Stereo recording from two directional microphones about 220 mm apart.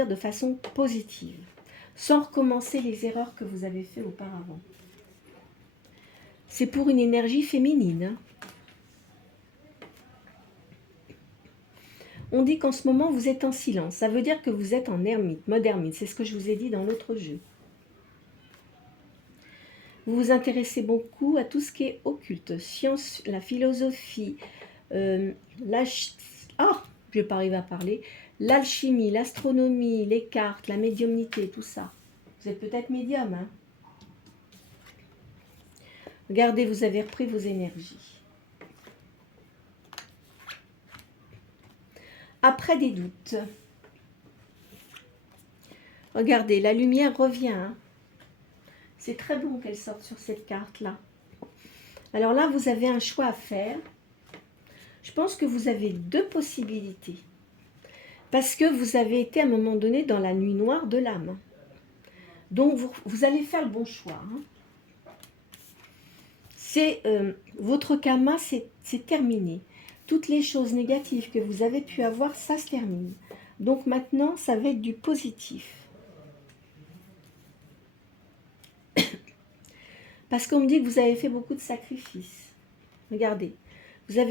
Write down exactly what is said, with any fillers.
de façon positive, sans recommencer les erreurs que vous avez faites auparavant. C'est pour une énergie féminine. Hein. On dit qu'en ce moment, vous êtes en silence. Ça veut dire que vous êtes en ermite, mode ermite. C'est ce que je vous ai dit dans l'autre jeu. Vous vous intéressez beaucoup à tout ce qui est occulte, science, la philosophie, euh, la... Oh, je ne vais pas arriver à parler. L'alchimie, l'astronomie, les cartes, la médiumnité, tout ça. Vous êtes peut-être médium, hein? Regardez, vous avez repris vos énergies. Après des doutes. Regardez, la lumière revient. Hein? C'est très bon qu'elle sorte sur cette carte-là. Alors là, vous avez un choix à faire. Je pense que vous avez deux possibilités. Parce que vous avez été à un moment donné dans la nuit noire de l'âme. Donc, vous, vous allez faire le bon choix. Hein. C'est euh, votre karma, c'est terminé. Toutes les choses négatives que vous avez pu avoir, ça se termine. Donc maintenant, ça va être du positif. Parce qu'on me dit que vous avez fait beaucoup de sacrifices. Regardez, vous avez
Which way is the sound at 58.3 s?
45° left (ahead or behind).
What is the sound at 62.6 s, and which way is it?
A woman's voice, 40° left (ahead or behind).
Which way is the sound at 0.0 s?
40° left (ahead or behind).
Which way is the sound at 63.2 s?
40° left (ahead or behind).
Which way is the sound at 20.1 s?
45° left (ahead or behind).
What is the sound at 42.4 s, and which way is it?
A woman's voice, 40° left (ahead or behind).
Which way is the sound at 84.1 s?
40° left (ahead or behind).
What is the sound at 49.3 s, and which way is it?
A woman's voice, 40° left (ahead or behind).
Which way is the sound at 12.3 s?
45° left (ahead or behind).